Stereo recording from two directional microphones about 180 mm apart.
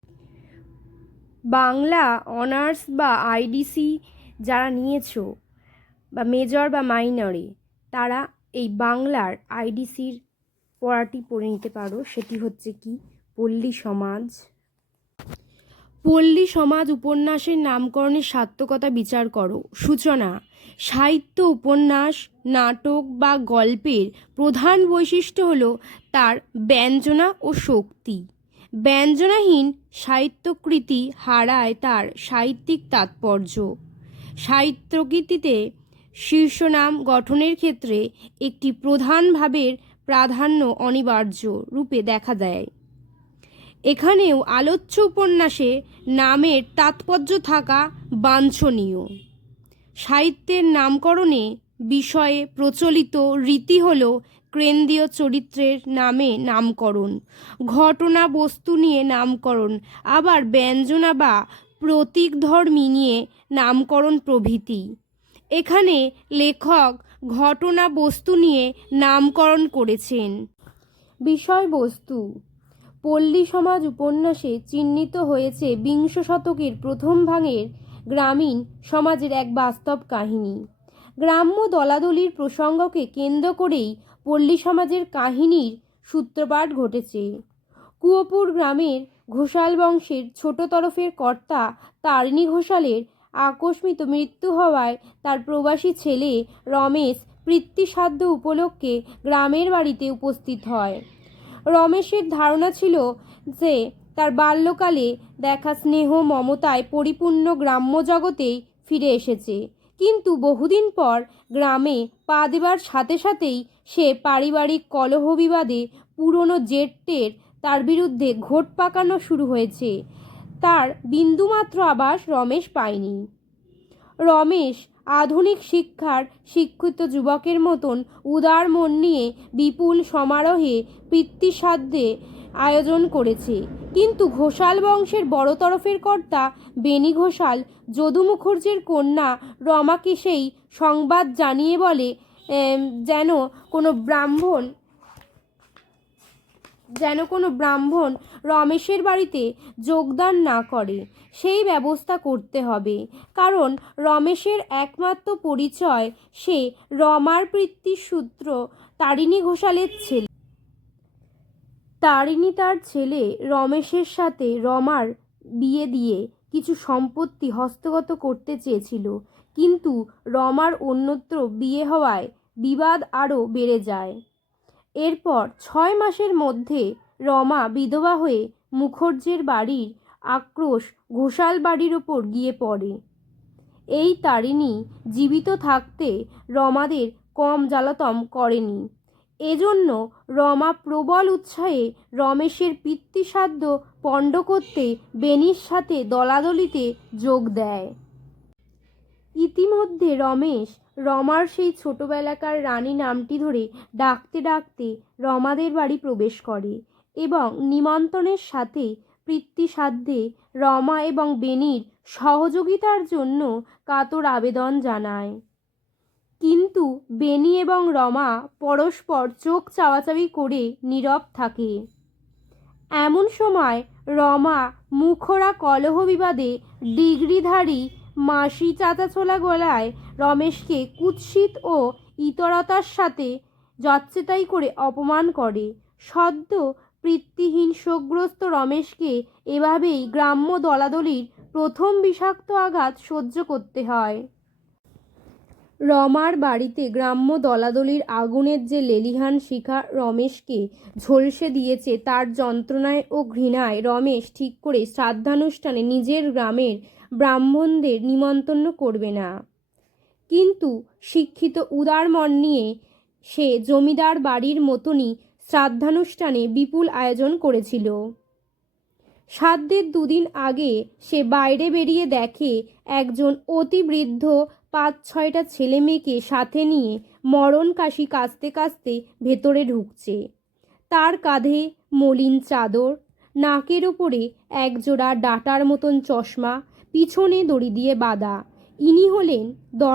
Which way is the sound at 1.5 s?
10° left (ahead or behind).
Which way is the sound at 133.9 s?
30° left (ahead or behind).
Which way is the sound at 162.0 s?
25° left (ahead or behind).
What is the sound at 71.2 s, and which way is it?
Speech, 25° left (ahead or behind).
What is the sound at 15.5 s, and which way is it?
A woman's voice, 35° right (ahead or behind).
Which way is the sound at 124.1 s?
30° left (ahead or behind).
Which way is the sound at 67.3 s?
40° right (ahead or behind).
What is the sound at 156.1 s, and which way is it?
Speech, 30° left (ahead or behind).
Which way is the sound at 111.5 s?
25° left (ahead or behind).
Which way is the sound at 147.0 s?
25° left (ahead or behind).